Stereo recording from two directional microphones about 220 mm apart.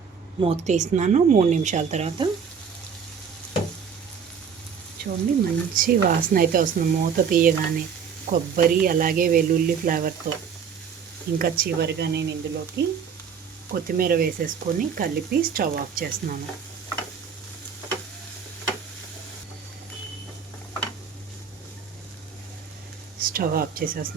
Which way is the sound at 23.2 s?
40° right (ahead or behind).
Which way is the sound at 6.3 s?
40° right (ahead or behind).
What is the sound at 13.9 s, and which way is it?
Speech, 40° right (ahead or behind).